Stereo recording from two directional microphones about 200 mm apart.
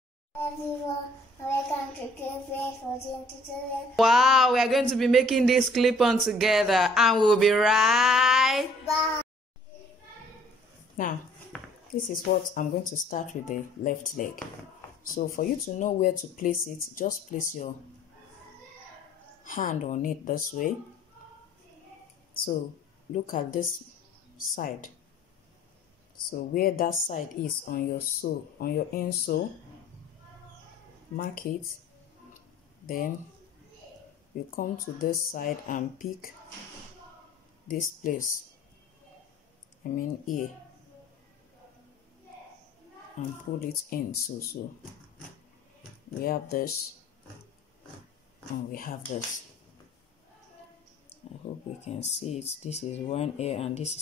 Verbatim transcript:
Everyone, welcome to Clip fourteen tutorial. Wow, we are going to be making this clip-on together, and we'll be right back. Now, this is what I'm going to start with the left leg. So for you to know where to place it, just place your hand on it this way. So look at this side. So where that side is on your sole, on your insole, mark it. Then you come to this side and pick this place, I mean here, and pull it in. So so we have this and we have this. I hope we can see it. This is one ear and this is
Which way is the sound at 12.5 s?
40° left (ahead or behind).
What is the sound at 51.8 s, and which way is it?
Speech, 30° left (ahead or behind).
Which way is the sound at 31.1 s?
45° left (ahead or behind).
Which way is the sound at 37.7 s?
40° left (ahead or behind).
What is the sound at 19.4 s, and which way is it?
Speech, 40° left (ahead or behind).